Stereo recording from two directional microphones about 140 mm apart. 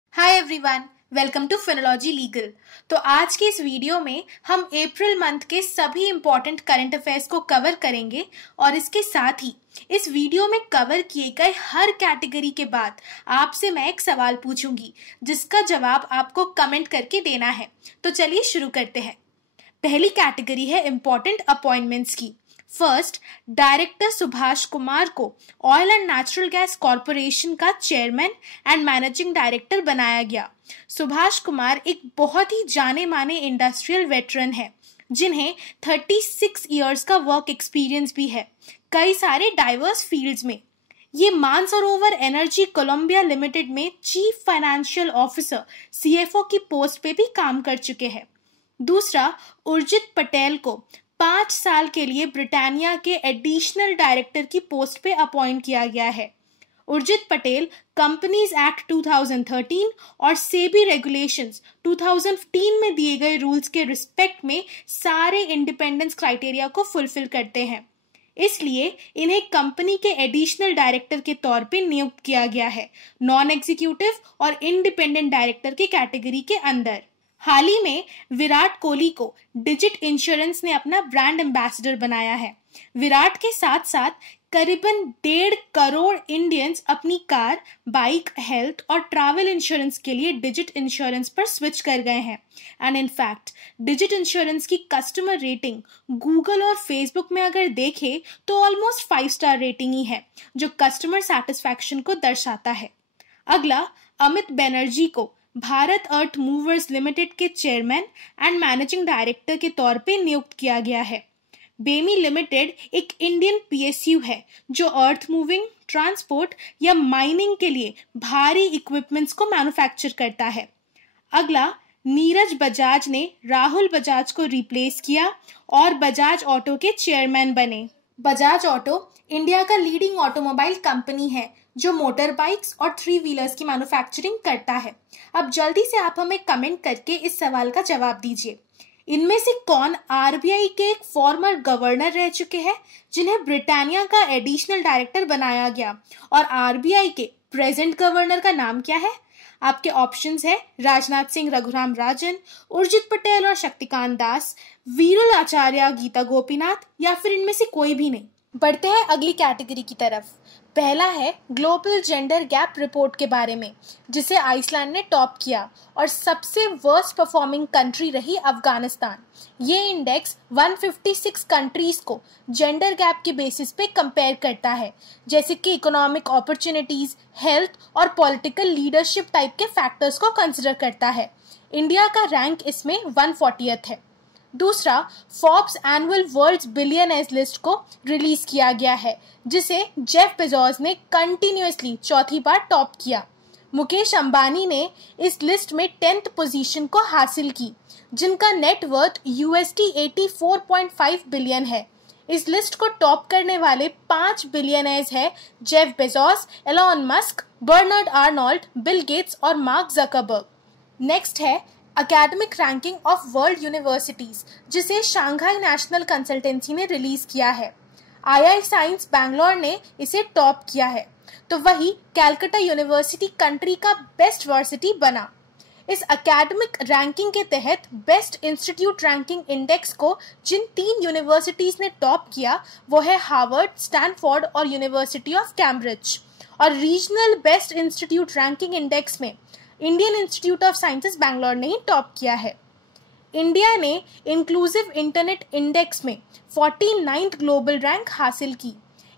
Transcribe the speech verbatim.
Hi everyone, welcome to Finology legal. तो आज के इस वीडियो में हम अप्रैल मंथ के सभी इंपॉर्टेंट करंट अफेयर्स को कवर करेंगे और इसके साथ ही इस वीडियो में कवर किए गए हर कैटेगरी के बाद आपसे मैं एक सवाल पूछूंगी जिसका जवाब आपको कमेंट करके देना है। तो चलिए शुरू करते हैं। पहली कैटेगरी है इंपॉर्टेंट अपॉइंटमेंट्स की। फर्स्ट, डायरेक्टर सुभाष कुमार को oil and natural gas corporation का चेयरमैन एंड मैनेजिंग डायरेक्टर बनाया गया। सुभाष कुमार एक बहुत ही जाने माने इंडस्ट्रियल वेटरन है जिन्हें छत्तीस इयर्स का वर्क एक्सपीरियंस भी है कई सारे डाइवर्स फील्ड्स में। ये मानसरोवर एनर्जी कोलंबिया लिमिटेड में chief financial officer C F O की पोस्ट पे भी काम कर चुके हैं। दूसरा, उर्जित पटेल को पांच साल के लिए ब्रिटानिया के एडिशनल डायरेक्टर की पोस्ट पे अपॉइंट किया गया है। उर्जित पटेल कंपनीज एक्ट दो हज़ार तेरह और सेबी रेगुलेशंस दो हज़ार पंद्रह में दिए गए रूल्स के रिस्पेक्ट में सारे इंडिपेंडेंस क्राइटेरिया को फुलफिल करते हैं, इसलिए इन्हें कंपनी के एडिशनल डायरेक्टर के तौर पे नियुक्त किया गया है, नॉन एग्जीक्यूटिव और इंडिपेंडेंट डायरेक्टर के कैटेगरी के अंदर। हाल ही में विराट कोहली को डिजिट इंश्योरेंस ने अपना ब्रांड एम्बेसडर बनाया है। विराट के साथ साथ करीबन डेढ़ करोड़ इंडियंस अपनी कार, बाइक, हेल्थ और ट्रैवल इंश्योरेंस के लिए डिजिट इंश्योरेंस पर स्विच कर गए हैं। एंड इनफैक्ट डिजिट इंश्योरेंस की कस्टमर रेटिंग गूगल और फेसबुक में अगर देखें तो ऑलमोस्ट फाइव स्टार रेटिंग ही है, जो कस्टमर सेटिस्फैक्शन को दर्शाता है। अगला, अमित बनर्जी को भारत अर्थ मूवर्स लिमिटेड के चेयरमैन एंड मैनेजिंग डायरेक्टर के तौर पे नियुक्त किया गया है। बेमी लिमिटेड एक इंडियन पी एस यू है जो अर्थ मूविंग, ट्रांसपोर्ट या माइनिंग के लिए भारी इक्विपमेंट्स को मैन्युफैक्चर करता है। अगला, नीरज बजाज ने राहुल बजाज को रिप्लेस किया और बजाज ऑटो के चेयरमैन बने। बजाज ऑटो इंडिया का लीडिंग ऑटोमोबाइल कंपनी है जो मोटर बाइक्स और थ्री व्हीलर्स की मैन्युफैक्चरिंग करता है। अब जल्दी से आप हमें कमेंट करके इस सवाल का जवाब दीजिए, इनमें से कौन आर बी आई के एक फॉर्मर गवर्नर रह चुके हैं जिन्हें ब्रिटानिया का एडिशनल डायरेक्टर बनाया गया, और आर बी आई के प्रेजेंट गवर्नर का नाम क्या है? आपके ऑप्शंस है राजनाथ सिंह, रघुराम राजन, उर्जित पटेल और शक्तिकांत दास, वीरुल आचार्य, गीता गोपीनाथ, या फिर इनमें से कोई भी नहीं। बढ़ते हैं अगली कैटेगरी की तरफ। पहला है ग्लोबल जेंडर गैप रिपोर्ट के बारे में, जिसे आइसलैंड ने टॉप किया और सबसे वर्स्ट परफॉर्मिंग कंट्री रही अफगानिस्तान। ये इंडेक्स एक सौ छप्पन कंट्रीज को जेंडर गैप के बेसिस पे कंपेयर करता है, जैसे कि इकोनॉमिक अपॉर्चुनिटीज, हेल्थ और पॉलिटिकल लीडरशिप टाइप के फैक्टर्स को कंसिडर करता है। इंडिया का रैंक इसमें एक सौ चालीसवां है। दूसरा, Forbes annual world billionaires list को रिलीज किया गया है, जिसे जेफ बेजोस ने कंटिन्यूअसली चौथी बार टॉप किया। मुकेश अंबानी ने इस लिस्ट में टेंथ पोजीशन को हासिल की, जिनका नेटवर्थ यूएसडी चौरासी पॉइंट पाँच बिलियन है। इस लिस्ट को टॉप करने वाले पांच बिलियनर्स हैं Jeff Bezos, Elon Musk, Bernard Arnold, Bill Gates और मार्क जकरबर्ग। नेक्स्ट है academic ranking of world universities, जिसे शंघाई नेशनल कंसल्टेंसी ने रिलीज किया है। आई आई साइंस बैंगलोर ने इसे टॉप किया है, तो वही कैलकाटा यूनिवर्सिटी कंट्री का बेस्ट यूनिवर्सिटी बना। इस एकेडमिक रैंकिंग के तहत बेस्ट इंस्टीट्यूट रैंकिंग इंडेक्स को जिन तीन यूनिवर्सिटीज ने टॉप किया वो है हार्वर्ड, स्टैनफोर्ड और यूनिवर्सिटी ऑफ कैम्ब्रिज। और regional best institute ranking index में Indian institute of sciences Bangalore ने ही टॉप किया है। इंडिया ने इंक्लूसिव इंटरनेट इंडेक्स में उनचासवीं ग्लोबल रैंक हासिल की।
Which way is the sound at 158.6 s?
30° left (ahead or behind).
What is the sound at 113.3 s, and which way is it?
Speech, 55° left (ahead or behind).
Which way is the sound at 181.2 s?
30° left (ahead or behind).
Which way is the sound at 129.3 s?
20° left (ahead or behind).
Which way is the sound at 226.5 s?
30° left (ahead or behind).